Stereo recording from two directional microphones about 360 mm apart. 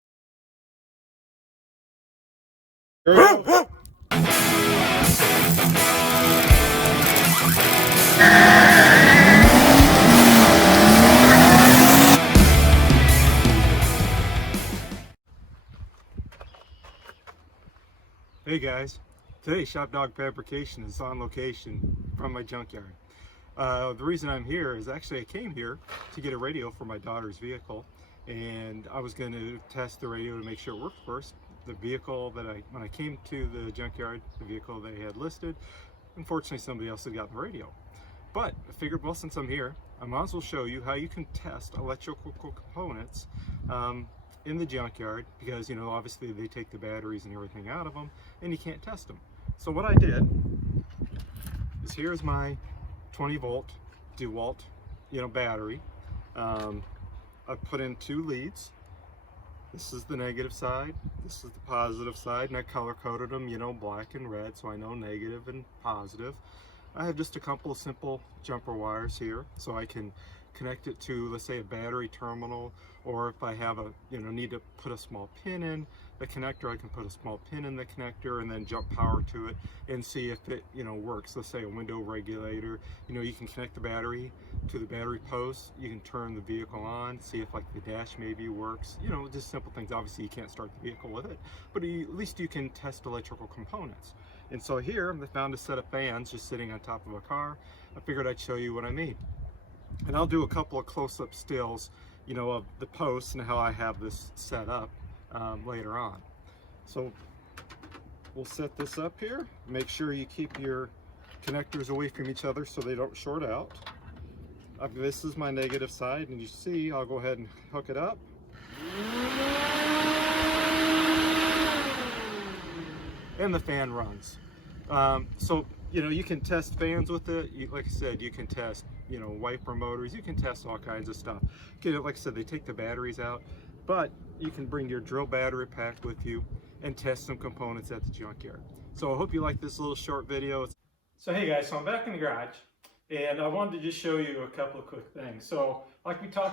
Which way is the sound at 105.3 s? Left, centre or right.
Centre.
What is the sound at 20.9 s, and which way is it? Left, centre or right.
Speech, centre.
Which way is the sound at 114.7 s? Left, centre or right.
Centre.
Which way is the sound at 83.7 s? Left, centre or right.
Centre.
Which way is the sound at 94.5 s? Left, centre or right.
Centre.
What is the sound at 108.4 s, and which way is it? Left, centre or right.
Speech, right.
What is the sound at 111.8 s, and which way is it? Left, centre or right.
Speech, centre.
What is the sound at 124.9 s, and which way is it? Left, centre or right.
Speech, centre.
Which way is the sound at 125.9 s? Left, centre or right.
Centre.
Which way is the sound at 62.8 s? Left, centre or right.
Centre.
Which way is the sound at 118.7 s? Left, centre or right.
Centre.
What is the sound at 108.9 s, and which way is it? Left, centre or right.
Speech, centre.